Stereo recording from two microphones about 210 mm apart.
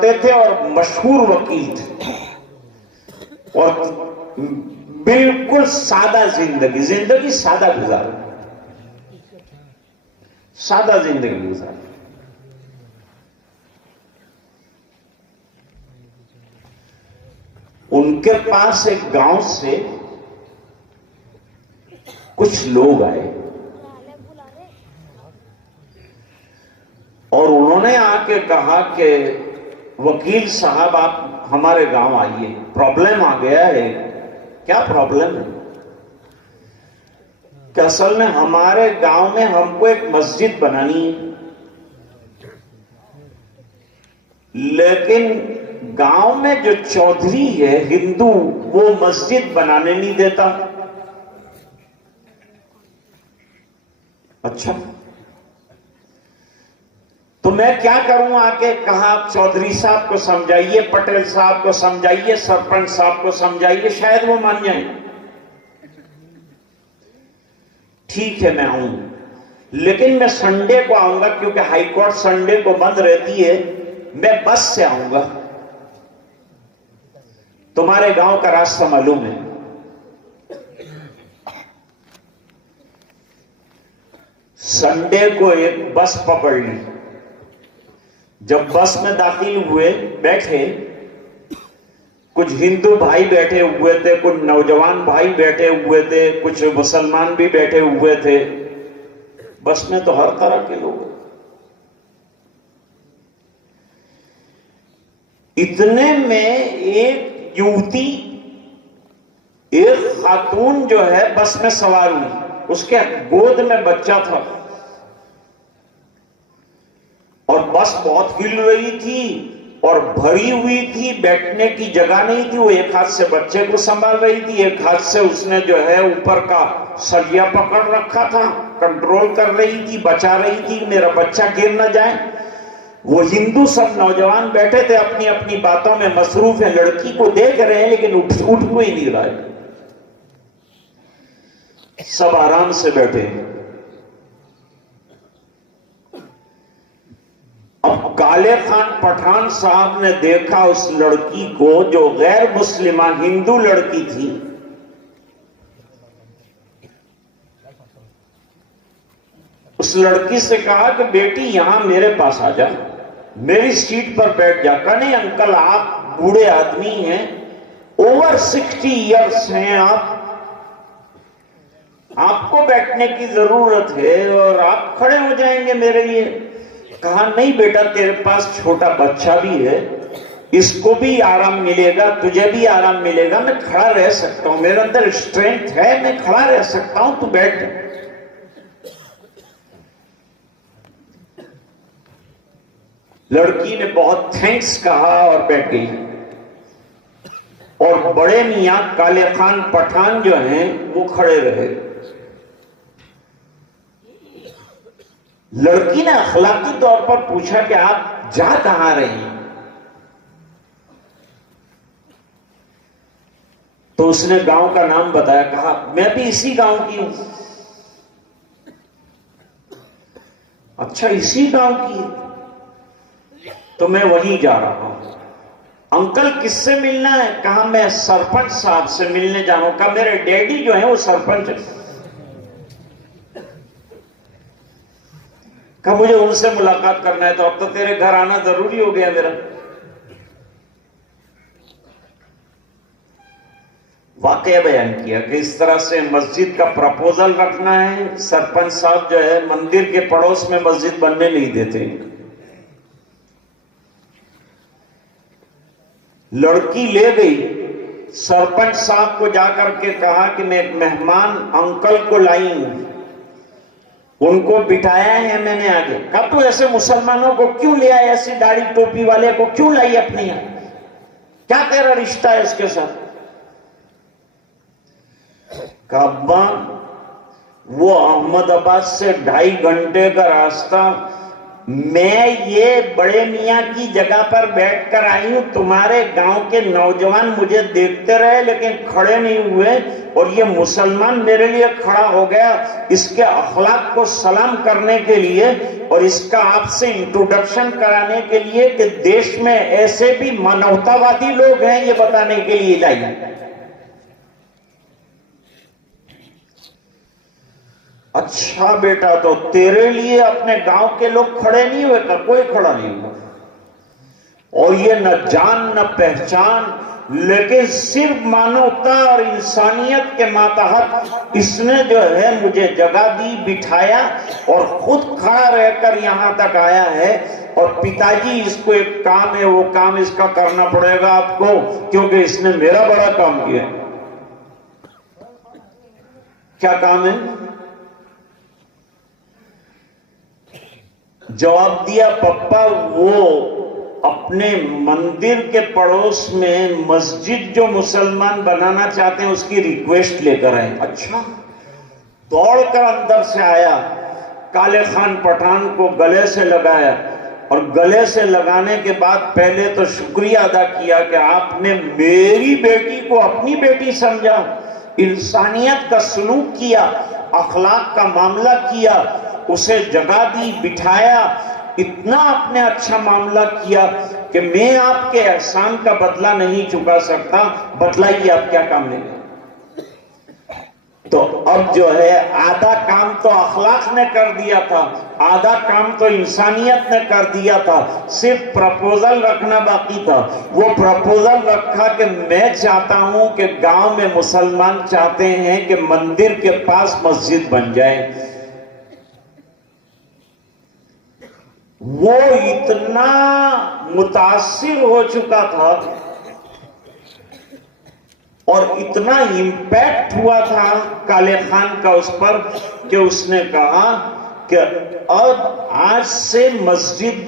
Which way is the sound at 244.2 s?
40° right (ahead or behind).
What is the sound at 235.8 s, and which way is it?
Speech, 40° right (ahead or behind).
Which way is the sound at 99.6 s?
40° right (ahead or behind).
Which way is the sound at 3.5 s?
40° right (ahead or behind).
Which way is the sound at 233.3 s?
10° left (ahead or behind).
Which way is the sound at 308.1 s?
40° right (ahead or behind).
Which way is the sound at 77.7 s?
40° right (ahead or behind).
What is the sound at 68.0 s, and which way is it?
A man's voice, 40° right (ahead or behind).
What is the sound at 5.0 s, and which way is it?
A man's voice, 40° right (ahead or behind).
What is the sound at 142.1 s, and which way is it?
A man's voice, 40° right (ahead or behind).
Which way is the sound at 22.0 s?
30° right (ahead or behind).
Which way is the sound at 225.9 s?
40° right (ahead or behind).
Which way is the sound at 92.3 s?
40° right (ahead or behind).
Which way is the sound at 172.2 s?
40° right (ahead or behind).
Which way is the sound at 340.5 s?
35° right (ahead or behind).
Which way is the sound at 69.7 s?
40° right (ahead or behind).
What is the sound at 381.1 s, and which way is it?
A man's voice, 40° right (ahead or behind).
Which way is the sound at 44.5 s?
40° right (ahead or behind).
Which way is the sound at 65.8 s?
45° right (ahead or behind).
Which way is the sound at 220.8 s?
40° right (ahead or behind).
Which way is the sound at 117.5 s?
40° right (ahead or behind).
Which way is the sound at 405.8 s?
55° left (ahead or behind).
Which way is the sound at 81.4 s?
30° right (ahead or behind).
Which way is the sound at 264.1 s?
40° right (ahead or behind).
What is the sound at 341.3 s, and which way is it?
A man's voice, 40° right (ahead or behind).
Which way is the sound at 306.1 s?
35° right (ahead or behind).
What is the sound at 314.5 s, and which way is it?
A man's voice, 40° right (ahead or behind).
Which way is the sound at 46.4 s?
40° right (ahead or behind).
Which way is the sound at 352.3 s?
40° right (ahead or behind).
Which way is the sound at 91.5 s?
35° right (ahead or behind).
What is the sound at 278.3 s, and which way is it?
A man's voice, 40° right (ahead or behind).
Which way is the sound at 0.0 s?
40° right (ahead or behind).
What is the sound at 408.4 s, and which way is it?
A man's voice, 40° right (ahead or behind).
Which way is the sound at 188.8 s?
25° right (ahead or behind).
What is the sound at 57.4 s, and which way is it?
A man's voice, 40° right (ahead or behind).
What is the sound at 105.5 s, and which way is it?
A man's voice, 40° right (ahead or behind).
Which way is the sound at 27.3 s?
40° right (ahead or behind).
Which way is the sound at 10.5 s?
40° right (ahead or behind).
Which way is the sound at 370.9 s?
40° right (ahead or behind).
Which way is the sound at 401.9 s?
40° right (ahead or behind).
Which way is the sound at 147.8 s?
40° right (ahead or behind).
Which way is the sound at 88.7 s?
40° right (ahead or behind).